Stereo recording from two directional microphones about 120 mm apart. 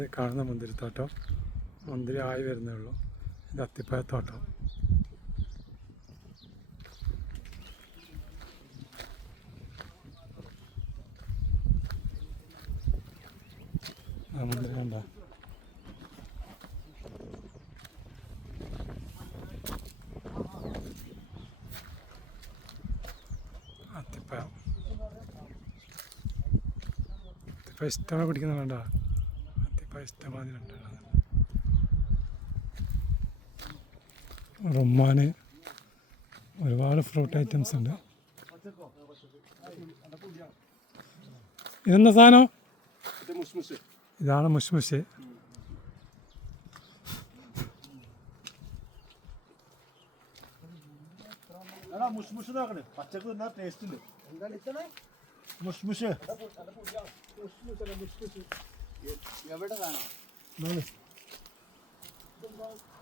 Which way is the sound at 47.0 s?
35° left (ahead or behind).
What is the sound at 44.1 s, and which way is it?
Speech, 20° left (ahead or behind).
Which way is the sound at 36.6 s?
90° left.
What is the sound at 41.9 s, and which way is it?
Speech, 90° left.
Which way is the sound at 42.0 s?
90° left.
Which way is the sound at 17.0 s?
Centre (ahead or behind).